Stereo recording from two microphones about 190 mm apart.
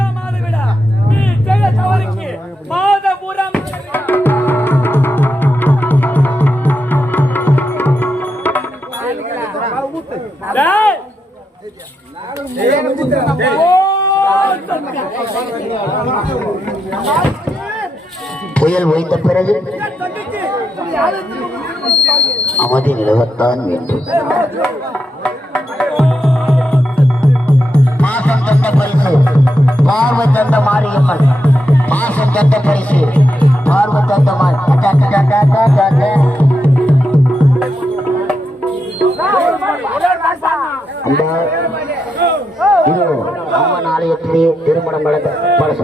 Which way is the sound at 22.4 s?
5° left (ahead or behind).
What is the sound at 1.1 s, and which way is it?
Vehicle, 5° left (ahead or behind).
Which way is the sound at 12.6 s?
45° right (ahead or behind).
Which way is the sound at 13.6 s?
20° left (ahead or behind).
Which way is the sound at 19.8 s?
10° right (ahead or behind).